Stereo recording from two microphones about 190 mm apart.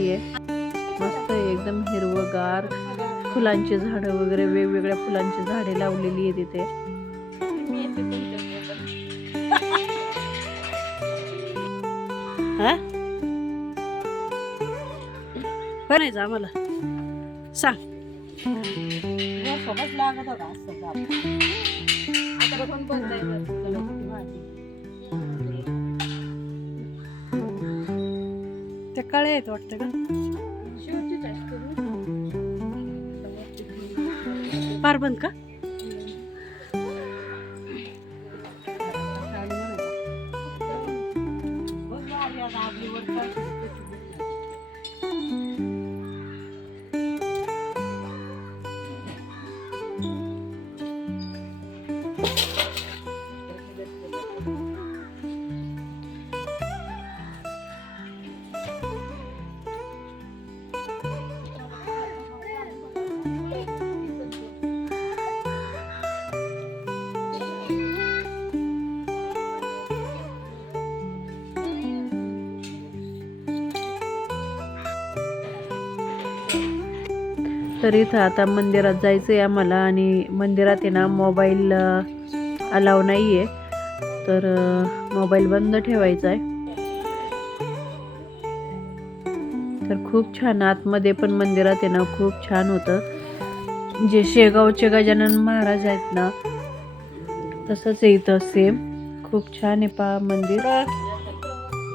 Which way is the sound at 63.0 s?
Centre (ahead or behind).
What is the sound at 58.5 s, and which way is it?
Music, centre (ahead or behind).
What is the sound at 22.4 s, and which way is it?
Music, 40° left (ahead or behind).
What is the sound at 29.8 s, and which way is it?
Speech, centre (ahead or behind).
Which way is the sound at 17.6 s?
Centre (ahead or behind).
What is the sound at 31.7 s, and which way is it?
Music, centre (ahead or behind).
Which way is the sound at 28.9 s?
15° left (ahead or behind).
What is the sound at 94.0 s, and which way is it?
Speech, 10° left (ahead or behind).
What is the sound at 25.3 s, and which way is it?
Music, centre (ahead or behind).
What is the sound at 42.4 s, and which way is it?
Vehicle, 40° left (ahead or behind).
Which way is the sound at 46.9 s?
Centre (ahead or behind).